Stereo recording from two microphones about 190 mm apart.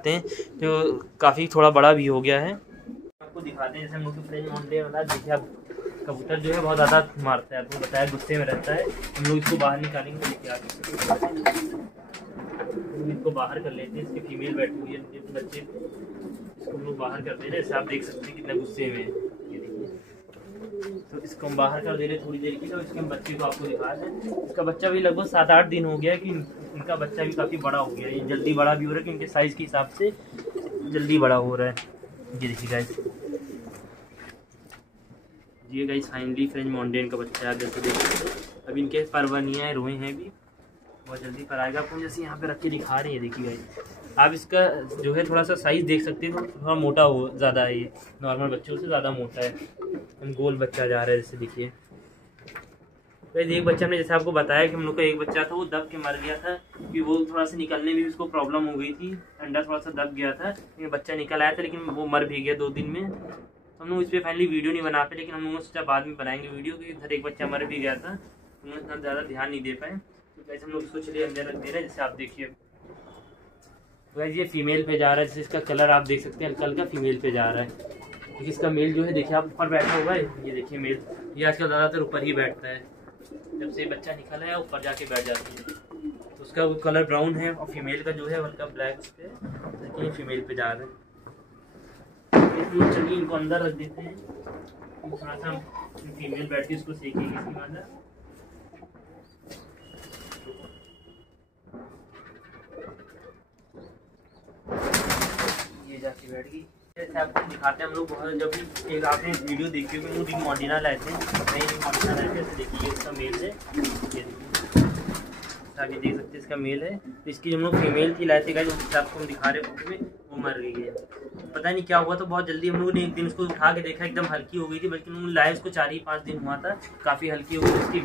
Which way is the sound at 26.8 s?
10° left (ahead or behind).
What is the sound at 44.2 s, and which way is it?
Speech, 50° left (ahead or behind).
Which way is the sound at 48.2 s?
30° left (ahead or behind).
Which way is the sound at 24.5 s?
25° left (ahead or behind).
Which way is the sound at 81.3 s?
65° left (ahead or behind).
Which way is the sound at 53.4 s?
5° right (ahead or behind).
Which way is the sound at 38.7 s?
Centre (ahead or behind).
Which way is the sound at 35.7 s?
5° right (ahead or behind).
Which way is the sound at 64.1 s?
5° left (ahead or behind).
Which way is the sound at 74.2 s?
15° left (ahead or behind).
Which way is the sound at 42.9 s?
40° left (ahead or behind).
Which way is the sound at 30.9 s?
15° left (ahead or behind).